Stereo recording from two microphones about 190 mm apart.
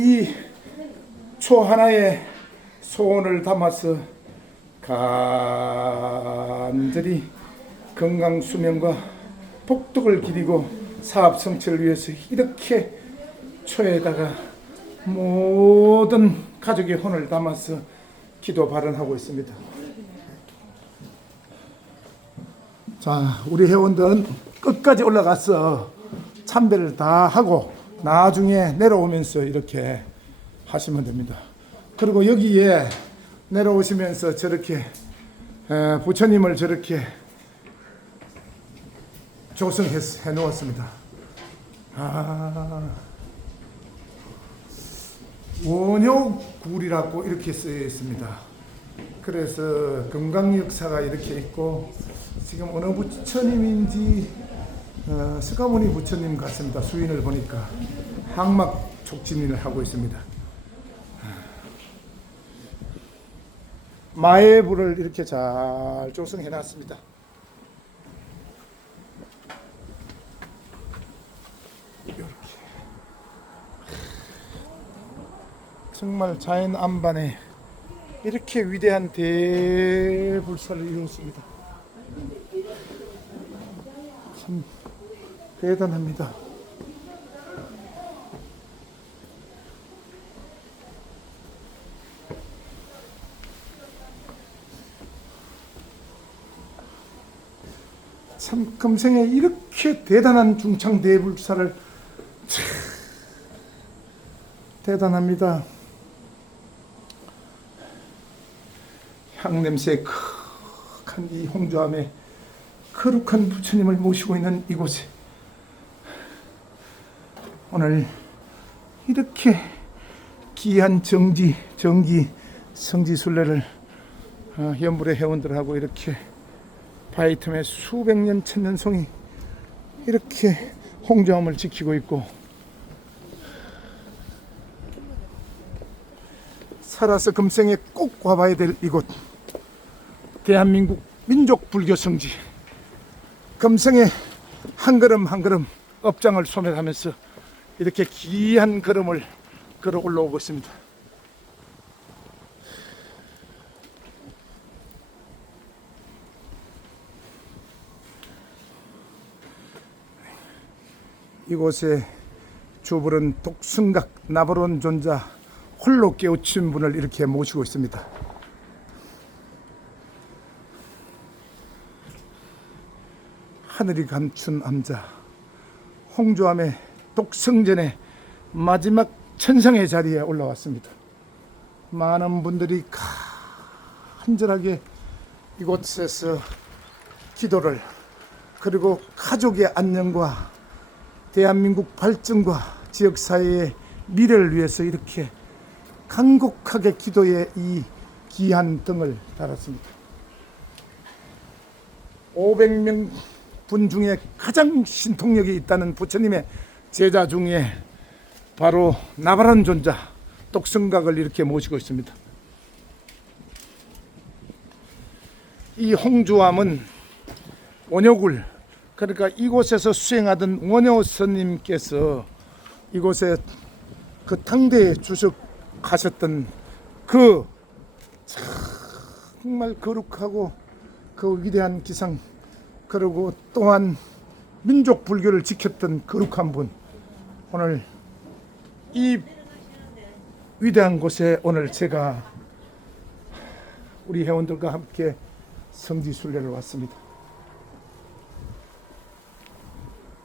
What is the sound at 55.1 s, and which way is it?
A man's voice, 15° right (ahead or behind).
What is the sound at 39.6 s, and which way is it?
A man's voice, 10° right (ahead or behind).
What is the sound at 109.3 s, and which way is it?
Speech, 5° right (ahead or behind).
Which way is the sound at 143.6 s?
20° right (ahead or behind).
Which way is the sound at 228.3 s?
20° right (ahead or behind).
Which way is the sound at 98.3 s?
15° right (ahead or behind).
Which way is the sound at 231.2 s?
20° right (ahead or behind).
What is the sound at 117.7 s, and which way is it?
Speech, 15° right (ahead or behind).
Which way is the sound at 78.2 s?
5° left (ahead or behind).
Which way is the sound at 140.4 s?
10° right (ahead or behind).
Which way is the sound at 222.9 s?
10° right (ahead or behind).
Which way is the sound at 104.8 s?
15° right (ahead or behind).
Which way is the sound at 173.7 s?
10° right (ahead or behind).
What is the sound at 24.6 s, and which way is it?
A man's voice, 15° right (ahead or behind).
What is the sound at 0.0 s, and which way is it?
A woman's voice, 10° right (ahead or behind).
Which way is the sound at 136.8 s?
10° right (ahead or behind).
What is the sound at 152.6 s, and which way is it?
Snort, 25° right (ahead or behind).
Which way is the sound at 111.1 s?
20° right (ahead or behind).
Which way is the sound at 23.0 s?
25° right (ahead or behind).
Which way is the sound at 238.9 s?
5° right (ahead or behind).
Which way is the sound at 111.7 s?
15° right (ahead or behind).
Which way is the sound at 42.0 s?
10° right (ahead or behind).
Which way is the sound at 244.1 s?
10° right (ahead or behind).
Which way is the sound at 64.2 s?
15° right (ahead or behind).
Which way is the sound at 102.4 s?
10° right (ahead or behind).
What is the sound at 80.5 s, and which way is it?
Speech, 30° right (ahead or behind).